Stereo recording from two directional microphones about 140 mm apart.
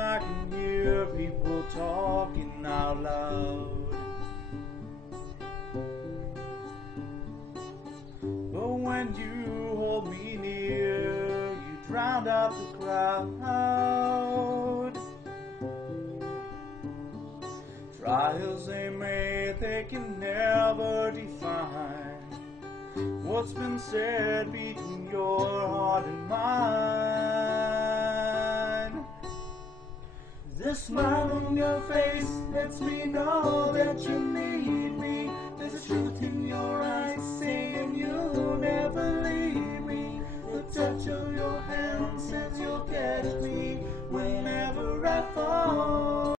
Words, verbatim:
I can hear people talking out loud, but when you hold me near, you drown out the crowd. Trials they made, they can never define what's been said between your heart and mine. The smile on your face lets me know that you need me. There's a truth in your eyes saying you'll never leave me. The touch of your hand says you'll catch me whenever I fall.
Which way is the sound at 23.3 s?
20° right (ahead or behind).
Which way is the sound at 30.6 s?
15° left (ahead or behind).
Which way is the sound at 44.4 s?
15° right (ahead or behind).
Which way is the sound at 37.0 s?
15° right (ahead or behind).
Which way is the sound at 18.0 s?
15° right (ahead or behind).